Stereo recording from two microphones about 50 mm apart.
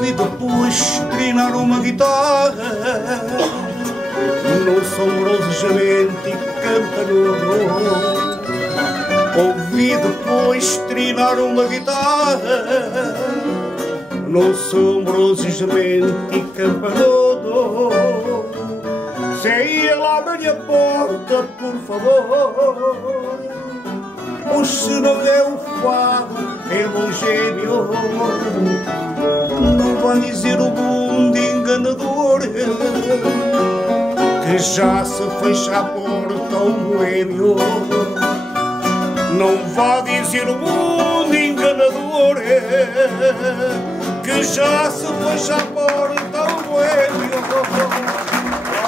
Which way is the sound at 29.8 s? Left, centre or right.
Centre.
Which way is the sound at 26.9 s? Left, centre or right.
Left.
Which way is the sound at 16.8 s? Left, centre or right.
Left.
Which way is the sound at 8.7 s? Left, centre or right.
Centre.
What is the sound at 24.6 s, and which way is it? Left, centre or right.
Music, left.